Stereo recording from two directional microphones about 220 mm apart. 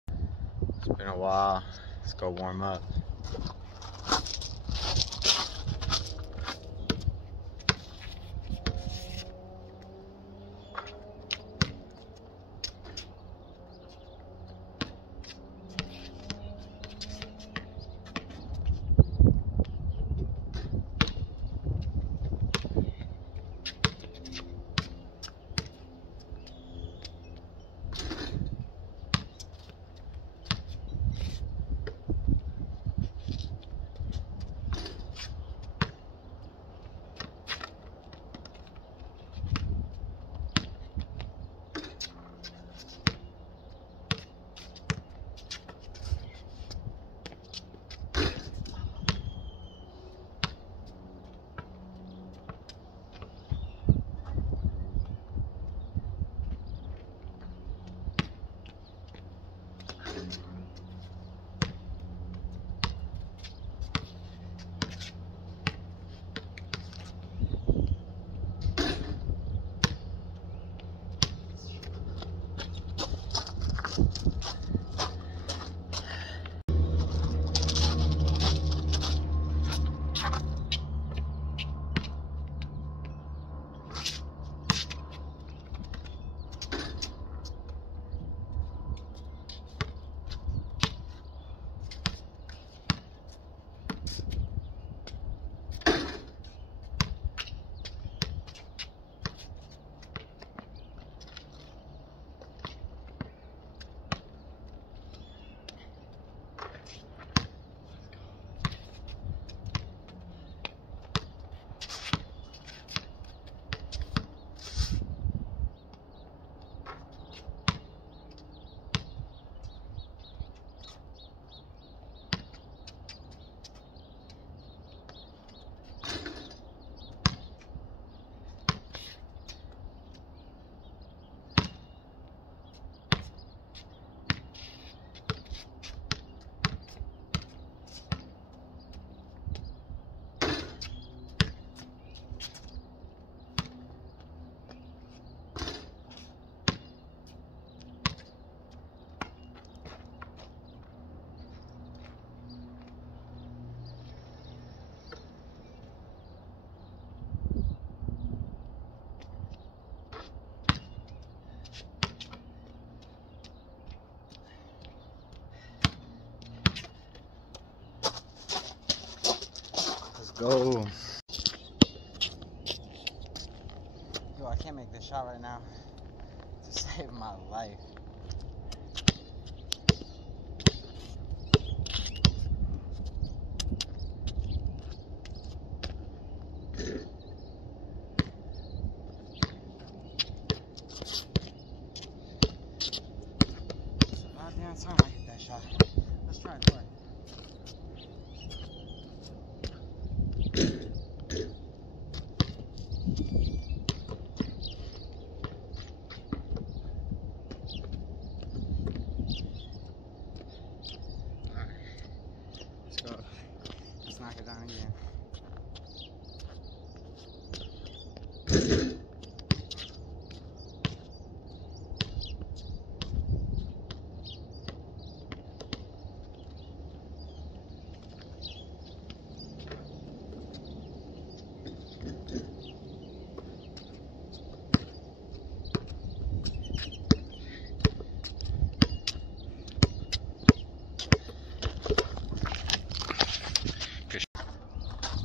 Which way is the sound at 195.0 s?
15° left (ahead or behind).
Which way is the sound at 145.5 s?
15° right (ahead or behind).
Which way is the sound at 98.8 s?
5° right (ahead or behind).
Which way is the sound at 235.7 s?
10° left (ahead or behind).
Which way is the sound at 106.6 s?
10° right (ahead or behind).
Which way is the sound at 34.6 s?
15° right (ahead or behind).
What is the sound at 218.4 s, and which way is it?
Creak, 10° left (ahead or behind).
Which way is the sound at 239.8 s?
10° left (ahead or behind).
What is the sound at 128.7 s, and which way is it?
Finger snapping, 10° right (ahead or behind).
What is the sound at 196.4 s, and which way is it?
Basketball bounce, centre (ahead or behind).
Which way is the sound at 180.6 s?
5° right (ahead or behind).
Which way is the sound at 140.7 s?
5° left (ahead or behind).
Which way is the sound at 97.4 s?
5° left (ahead or behind).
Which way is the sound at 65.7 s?
5° left (ahead or behind).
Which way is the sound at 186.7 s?
10° left (ahead or behind).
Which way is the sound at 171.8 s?
25° right (ahead or behind).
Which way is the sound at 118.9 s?
5° right (ahead or behind).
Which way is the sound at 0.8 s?
10° left (ahead or behind).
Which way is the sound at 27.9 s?
15° right (ahead or behind).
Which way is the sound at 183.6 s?
Centre (ahead or behind).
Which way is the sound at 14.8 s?
5° right (ahead or behind).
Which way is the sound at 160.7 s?
10° right (ahead or behind).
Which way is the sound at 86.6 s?
15° right (ahead or behind).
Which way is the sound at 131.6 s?
10° right (ahead or behind).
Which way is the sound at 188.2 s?
10° left (ahead or behind).